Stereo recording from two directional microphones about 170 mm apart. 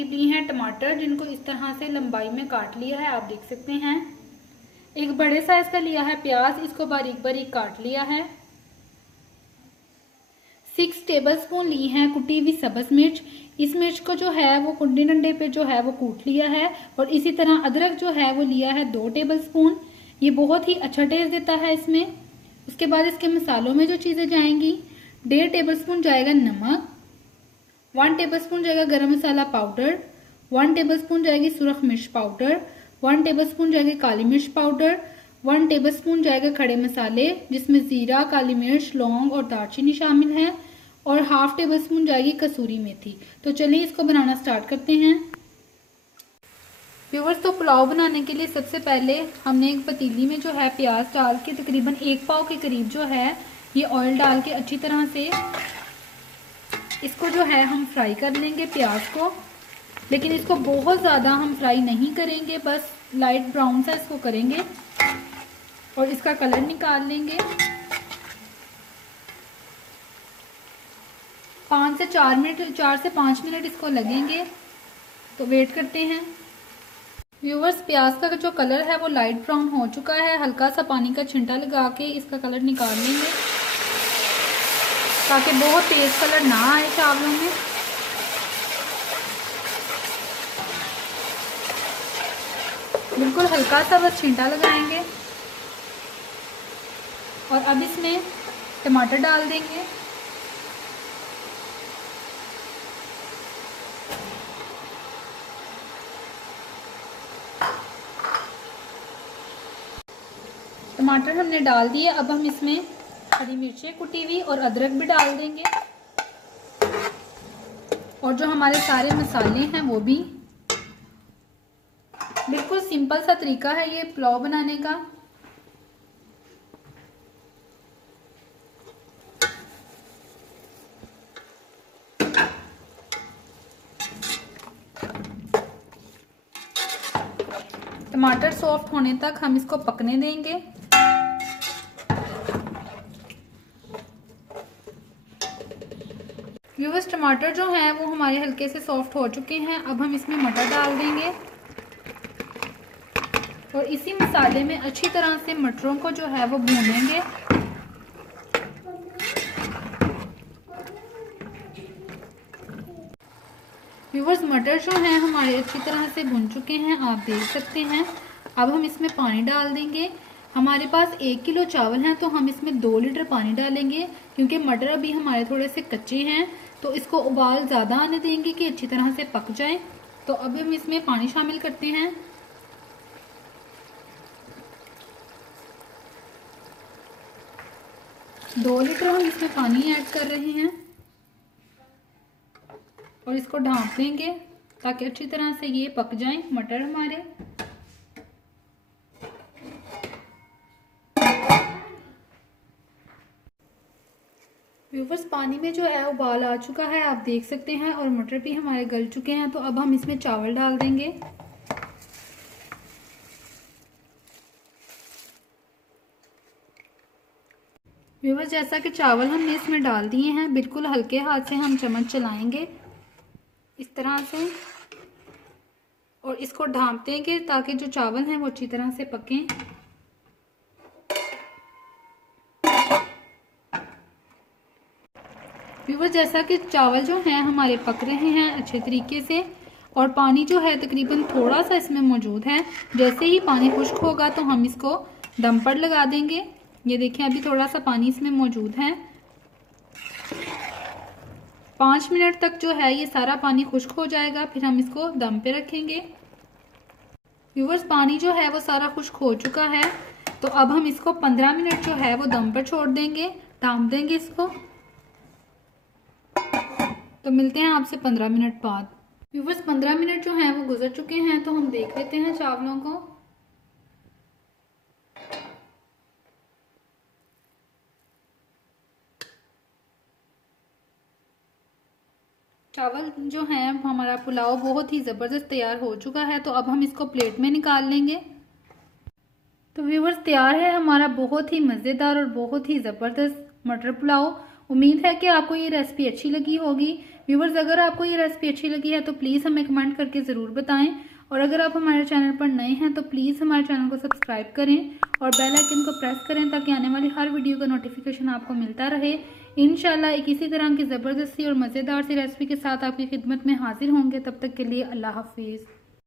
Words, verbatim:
ली हैं टमाटर, जिनको इस तरह से लंबाई में काट लिया है, आप देख सकते हैं। एक बड़े साइज का लिया है प्याज, इसको बारीक बारीक काट लिया है। सिक्स टेबलस्पून ली हैं कुटी हुई सब्ज मिर्च, इस मिर्च को जो है वो कुंडे डंडे पे जो है वो कूट लिया है। और इसी तरह अदरक जो है वो लिया है दो टेबलस्पून, ये बहुत ही अच्छा टेस्ट देता है इसमें। उसके बाद इसके मसालों में जो चीजें जाएंगी, डेढ़ टेबलस्पून जाएगा नमक, वन टेबलस्पून जाएगा गरम मसाला पाउडर, वन टेबलस्पून जाएगी सुरख मिर्च पाउडर, वन टेबलस्पून जाएगी काली मिर्च पाउडर, वन टेबलस्पून जाएगा खड़े मसाले जिसमें जीरा, काली मिर्च, लौंग और दालचीनी शामिल है, और हाफ टेबल स्पून जाएगी कसूरी मेथी। तो चलिए इसको बनाना स्टार्ट करते हैं। व्यूअर्स, तो पुलाव बनाने के लिए सबसे पहले हमने एक पतीली में जो है प्याज डाल के तकरीबन एक पाव के करीब जो है ये ऑयल डाल के अच्छी तरह से इसको जो है हम फ्राई कर लेंगे प्याज को। लेकिन इसको बहुत ज़्यादा हम फ्राई नहीं करेंगे, बस लाइट ब्राउन सा इसको करेंगे और इसका कलर निकाल लेंगे। पाँच से चार मिनट चार से पाँच मिनट इसको लगेंगे, तो वेट करते हैं। व्यूअर्स, प्याज का जो कलर है वो लाइट ब्राउन हो चुका है। हल्का सा पानी का छिंटा लगा के इसका कलर निकाल लेंगे ताकि बहुत तेज कलर ना आए चावलों में। बिल्कुल हल्का सा बस छिंटा लगाएंगे और अब इसमें टमाटर डाल देंगे। टमाटर हमने डाल दिए, अब हम इसमें हरी मिर्चें कुटी हुई और अदरक भी डाल देंगे और जो हमारे सारे मसाले हैं वो भी। बिल्कुल सिंपल सा तरीका है ये पुलाव बनाने का। टमाटर सॉफ्ट होने तक हम इसको पकने देंगे। व्यूअर्स, टमाटर जो हैं वो हमारे हल्के से सॉफ्ट हो चुके हैं। अब हम इसमें मटर डाल देंगे और इसी मसाले में अच्छी तरह से मटरों को जो है वो भूनेंगे। व्यूअर्स मटर जो हैं हमारे अच्छी तरह से भुन चुके हैं, आप देख सकते हैं। अब हम इसमें पानी डाल देंगे। हमारे पास एक किलो चावल हैं तो हम इसमें दो लीटर पानी डालेंगे, क्योंकि मटर अभी हमारे थोड़े से कच्चे हैं तो इसको उबाल ज़्यादा आने देंगे कि अच्छी तरह से पक जाए। तो अब हम इसमें पानी शामिल करते हैं। दो लीटर हम इसमें पानी ऐड कर रहे हैं और इसको ढाँप देंगे ताकि अच्छी तरह से ये पक जाएं मटर हमारे। व्यूअर्स पानी में जो है उबाल आ चुका है, आप देख सकते हैं, और मटर भी हमारे गल चुके हैं। तो अब हम इसमें चावल डाल देंगे। व्यूअर्स जैसा कि चावल हमने इसमें डाल दिए हैं, बिल्कुल हल्के हाथ से हम चम्मच चलाएंगे इस तरह से और इसको ढाँप देंगे ताकि जो चावल हैं वो अच्छी तरह से पकें। व्यूअर्स जैसा कि चावल जो हैं हमारे पक रहे हैं अच्छे तरीके से और पानी जो है तकरीबन थोड़ा सा इसमें मौजूद है। जैसे ही पानी खुश्क होगा तो हम इसको दम पर लगा देंगे। ये देखें अभी थोड़ा सा पानी इसमें मौजूद है। पाँच मिनट तक जो है ये सारा पानी खुश्क हो जाएगा, फिर हम इसको दम पे रखेंगे। व्यूअर्स पानी जो है वो सारा खुश्क हो चुका है तो अब हम इसको पंद्रह मिनट जो है वो दम पर छोड़ देंगे, ढाँप देंगे इसको। तो मिलते हैं आपसे पंद्रह मिनट बाद। व्यूअर्स पंद्रह मिनट जो हैं वो गुजर चुके हैं तो हम देख लेते हैं चावलों को। चावल जो है हमारा पुलाव बहुत ही ज़बरदस्त तैयार हो चुका है। तो अब हम इसको प्लेट में निकाल लेंगे। तो व्यूअर्स तैयार है हमारा बहुत ही मज़ेदार और बहुत ही ज़बरदस्त मटर पुलाव। उम्मीद है कि आपको ये रेसिपी अच्छी लगी होगी। व्यूअर्स अगर आपको ये रेसिपी अच्छी लगी है तो प्लीज़ हमें कमेंट करके ज़रूर बताएं और अगर आप हमारे चैनल पर नए हैं तो प्लीज़ हमारे चैनल को सब्सक्राइब करें और बेल आइकन को प्रेस करें ताकि आने वाली हर वीडियो का नोटिफिकेशन आपको मिलता रहे। इंशाल्लाह एक इसी तरह की ज़बरदस्ती और मज़ेदार सी रेसिपी के साथ आपकी खिदमत में हाजिर होंगे। तब तक के लिए अल्लाह हाफिज़।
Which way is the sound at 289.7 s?
10° right (ahead or behind).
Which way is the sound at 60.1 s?
40° left (ahead or behind).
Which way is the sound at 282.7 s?
30° left (ahead or behind).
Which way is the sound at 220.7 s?
25° left (ahead or behind).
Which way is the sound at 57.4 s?
45° left (ahead or behind).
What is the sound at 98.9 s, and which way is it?
A woman's voice, 20° left (ahead or behind).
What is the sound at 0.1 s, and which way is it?
A woman's voice, 40° left (ahead or behind).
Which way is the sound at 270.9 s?
45° left (ahead or behind).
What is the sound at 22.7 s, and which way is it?
A woman's voice, 45° left (ahead or behind).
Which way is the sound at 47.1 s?
25° left (ahead or behind).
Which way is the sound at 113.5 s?
30° left (ahead or behind).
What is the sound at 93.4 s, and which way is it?
Speech, 15° left (ahead or behind).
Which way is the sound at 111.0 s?
25° left (ahead or behind).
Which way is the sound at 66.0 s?
40° left (ahead or behind).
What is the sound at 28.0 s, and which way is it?
A woman's voice, 45° left (ahead or behind).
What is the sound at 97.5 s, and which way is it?
A woman's voice, 30° left (ahead or behind).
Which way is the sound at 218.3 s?
25° left (ahead or behind).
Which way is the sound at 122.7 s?
35° left (ahead or behind).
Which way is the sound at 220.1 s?
45° left (ahead or behind).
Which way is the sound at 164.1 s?
45° left (ahead or behind).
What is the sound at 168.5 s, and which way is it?
A woman's voice, 45° left (ahead or behind).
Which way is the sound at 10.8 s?
35° left (ahead or behind).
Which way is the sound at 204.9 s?
40° left (ahead or behind).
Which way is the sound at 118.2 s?
25° left (ahead or behind).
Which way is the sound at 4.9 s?
30° left (ahead or behind).